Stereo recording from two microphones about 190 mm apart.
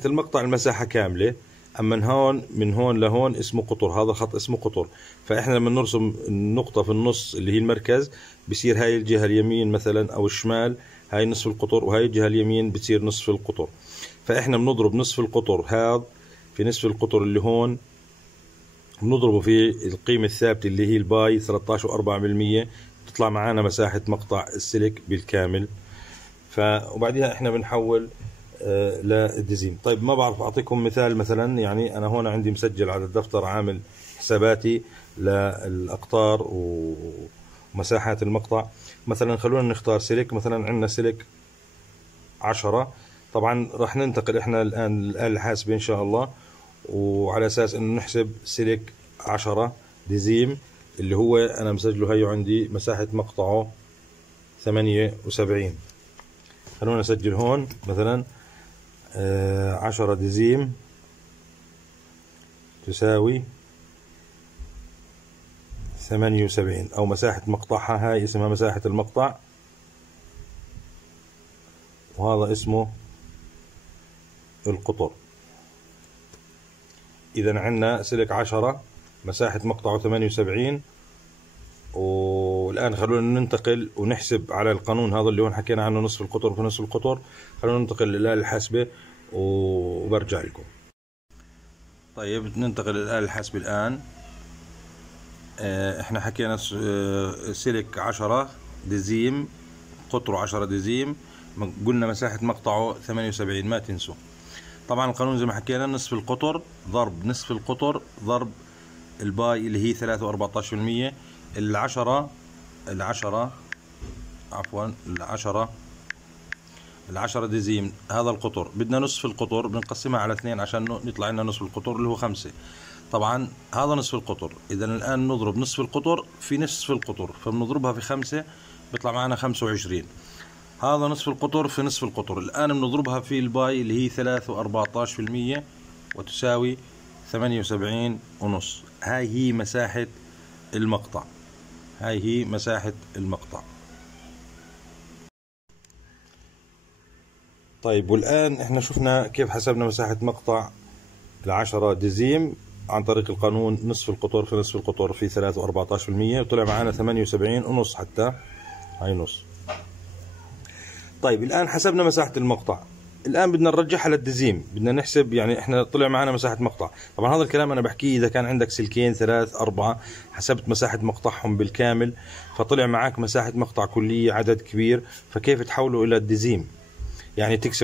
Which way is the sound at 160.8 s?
15° left (ahead or behind).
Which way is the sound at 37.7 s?
Centre (ahead or behind).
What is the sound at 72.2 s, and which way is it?
Speech, 15° right (ahead or behind).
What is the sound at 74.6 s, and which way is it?
Speech, 20° right (ahead or behind).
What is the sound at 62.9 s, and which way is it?
Speech, 15° right (ahead or behind).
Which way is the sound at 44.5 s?
Centre (ahead or behind).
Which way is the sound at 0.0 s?
Centre (ahead or behind).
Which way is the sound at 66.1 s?
15° right (ahead or behind).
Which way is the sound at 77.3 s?
5° right (ahead or behind).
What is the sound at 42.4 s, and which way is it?
Speech, 5° right (ahead or behind).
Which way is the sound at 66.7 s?
15° right (ahead or behind).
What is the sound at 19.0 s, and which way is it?
Speech, 5° right (ahead or behind).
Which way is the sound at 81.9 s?
5° right (ahead or behind).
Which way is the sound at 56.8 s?
10° right (ahead or behind).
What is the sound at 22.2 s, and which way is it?
Speech, centre (ahead or behind).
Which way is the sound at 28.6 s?
15° right (ahead or behind).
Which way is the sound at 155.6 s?
15° right (ahead or behind).